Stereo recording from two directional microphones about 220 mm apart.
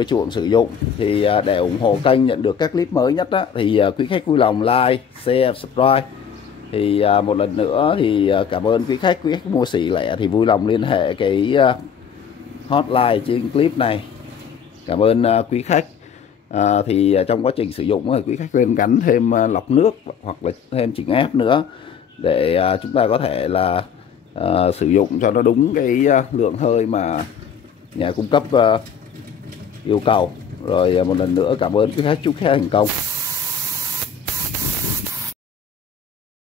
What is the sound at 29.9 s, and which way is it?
Speech, 25° left (ahead or behind).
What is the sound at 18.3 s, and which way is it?
Speech, 35° left (ahead or behind).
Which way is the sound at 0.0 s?
20° left (ahead or behind).